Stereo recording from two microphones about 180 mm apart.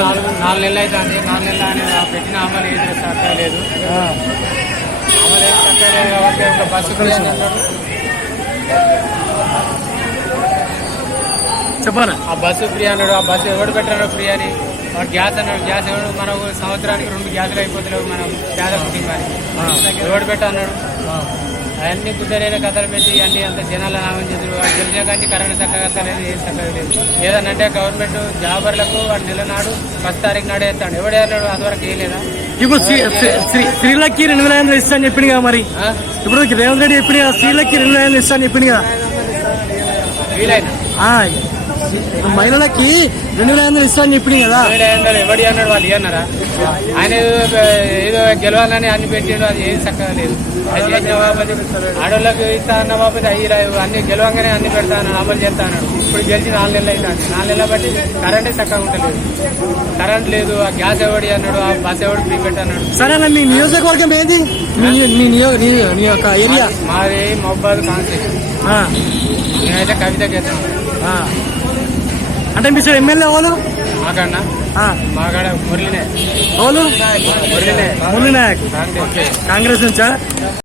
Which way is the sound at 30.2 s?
5° right (ahead or behind).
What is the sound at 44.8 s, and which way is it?
Speech, 10° right (ahead or behind).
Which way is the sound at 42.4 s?
20° left (ahead or behind).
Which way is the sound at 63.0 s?
10° left (ahead or behind).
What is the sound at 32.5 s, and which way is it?
Speech, 5° left (ahead or behind).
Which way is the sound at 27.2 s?
5° right (ahead or behind).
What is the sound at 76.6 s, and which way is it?
A man's voice, 15° left (ahead or behind).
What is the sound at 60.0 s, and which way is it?
Speech, 10° right (ahead or behind).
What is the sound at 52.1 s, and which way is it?
Speech, 10° right (ahead or behind).